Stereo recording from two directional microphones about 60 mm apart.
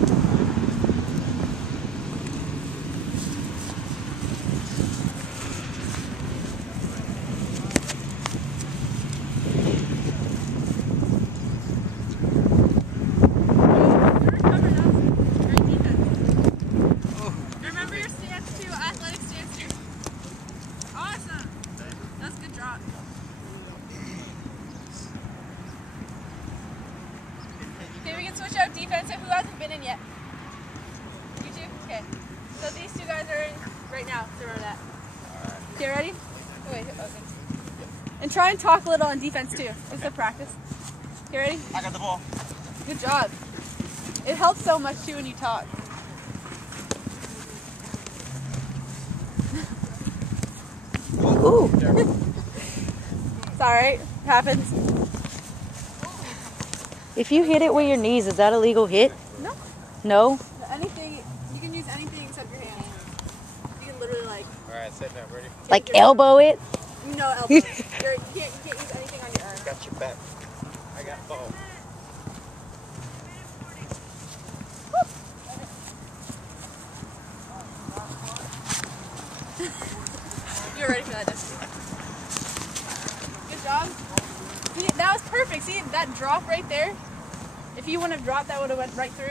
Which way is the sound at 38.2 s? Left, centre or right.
Right.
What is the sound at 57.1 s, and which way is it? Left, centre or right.
Speech, centre.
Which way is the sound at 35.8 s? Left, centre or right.
Centre.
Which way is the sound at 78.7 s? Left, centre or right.
Centre.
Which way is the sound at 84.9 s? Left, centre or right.
Right.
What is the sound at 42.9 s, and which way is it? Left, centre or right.
Speech, right.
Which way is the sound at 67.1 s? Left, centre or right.
Right.